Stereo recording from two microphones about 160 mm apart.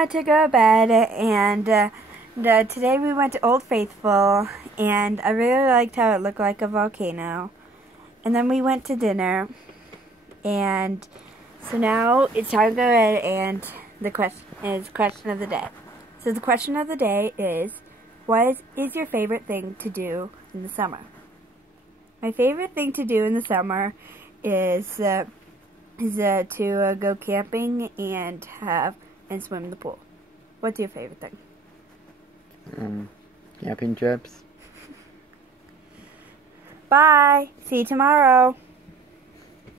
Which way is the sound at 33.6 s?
10° left (ahead or behind).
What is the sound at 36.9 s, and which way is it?
Speech, 10° right (ahead or behind).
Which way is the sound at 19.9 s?
15° right (ahead or behind).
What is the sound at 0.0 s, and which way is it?
A woman's voice, 5° right (ahead or behind).